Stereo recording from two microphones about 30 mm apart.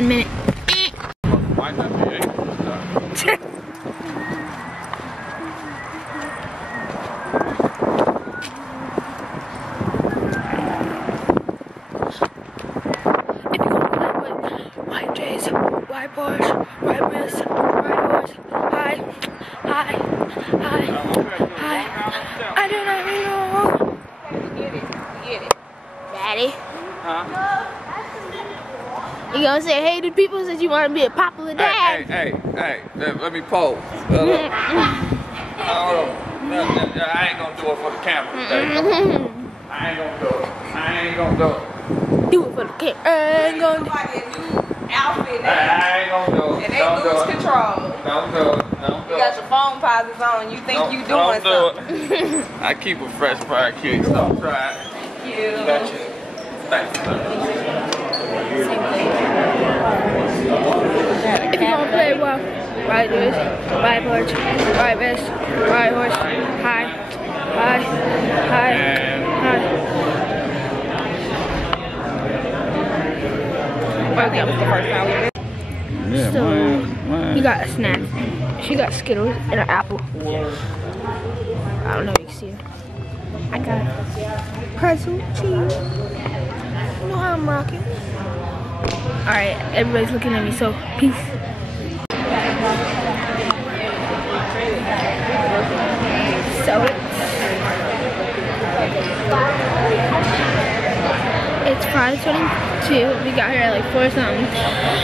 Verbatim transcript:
minute. Find that big. White J's, white Porsche, white Miss, white horse. Hi, hi, hi, hi. I do not know. Get it, get it, Daddy. Huh? You gonna say hey to people since you want to be a popular dad? Hey, hey, hey, hey, let me pose. Uh, I ain't gonna do it for the camera today. I ain't gonna do it. I ain't gonna do it. Do it for the camera. I ain't gonna do it. Outfit now. I ain't gonna do it. And they lose control. Don't do it. Don't do it. You got your phone posits on. You think don't, you doing don't something. Do it. I keep a fresh fire cake. Don't try it. Thank you. Got you. Thank you. If you want to play well, ride this, ride Porsche, ride vest, ride horse, high, high, high, high. I think that was the first time we did. Yeah, so, mine, mine. You got a snack. She got Skittles and an apple. I don't know if you can see it. I got pretzel, cheese. You know how I'm rocking. Alright, everybody's looking at me, so peace. So it's five twenty-two. We got here at like four something.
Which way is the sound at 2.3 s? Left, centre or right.
Right.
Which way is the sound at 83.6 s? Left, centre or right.
Centre.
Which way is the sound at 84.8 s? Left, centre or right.
Centre.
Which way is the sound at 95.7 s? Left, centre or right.
Right.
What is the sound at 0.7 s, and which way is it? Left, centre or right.
Quack, centre.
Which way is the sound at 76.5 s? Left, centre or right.
Left.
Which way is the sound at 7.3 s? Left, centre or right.
Centre.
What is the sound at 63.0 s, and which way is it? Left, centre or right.
Speech, centre.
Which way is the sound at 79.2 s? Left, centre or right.
Centre.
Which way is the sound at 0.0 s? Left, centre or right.
Centre.